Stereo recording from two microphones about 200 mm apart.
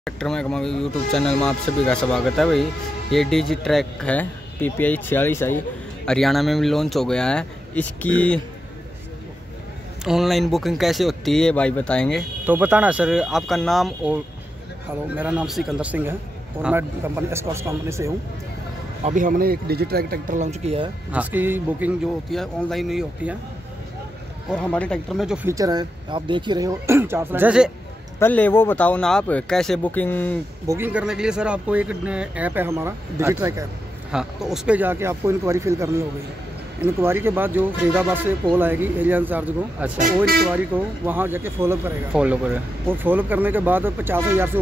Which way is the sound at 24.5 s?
5° left (ahead or behind).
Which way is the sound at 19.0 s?
40° right (ahead or behind).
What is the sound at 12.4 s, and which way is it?
Speech, 10° right (ahead or behind).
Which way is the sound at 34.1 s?
5° right (ahead or behind).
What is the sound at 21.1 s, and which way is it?
Speech, 10° right (ahead or behind).